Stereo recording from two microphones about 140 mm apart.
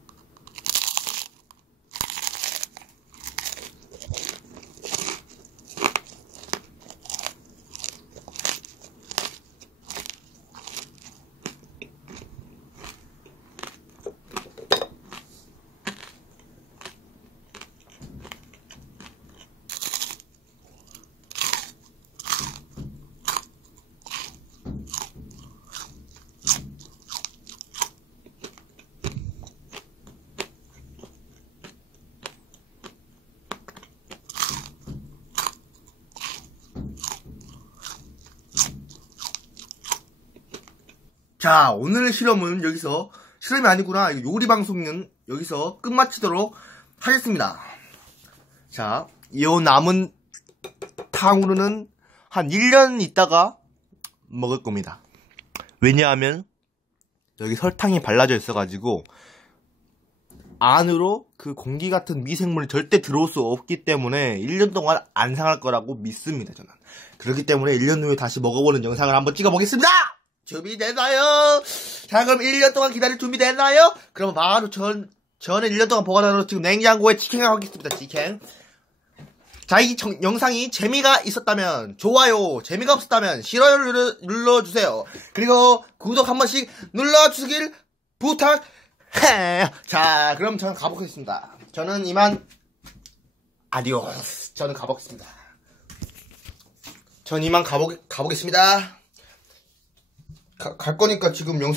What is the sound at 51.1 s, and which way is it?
Speech, 15° left (ahead or behind).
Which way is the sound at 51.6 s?
20° left (ahead or behind).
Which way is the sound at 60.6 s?
30° left (ahead or behind).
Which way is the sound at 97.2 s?
5° left (ahead or behind).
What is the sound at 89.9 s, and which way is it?
Speech, 15° right (ahead or behind).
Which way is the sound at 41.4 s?
15° left (ahead or behind).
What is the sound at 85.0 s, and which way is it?
Speech, 15° right (ahead or behind).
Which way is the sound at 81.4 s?
5° left (ahead or behind).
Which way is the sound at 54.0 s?
25° right (ahead or behind).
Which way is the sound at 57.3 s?
25° left (ahead or behind).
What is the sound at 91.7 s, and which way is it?
Speech, 5° right (ahead or behind).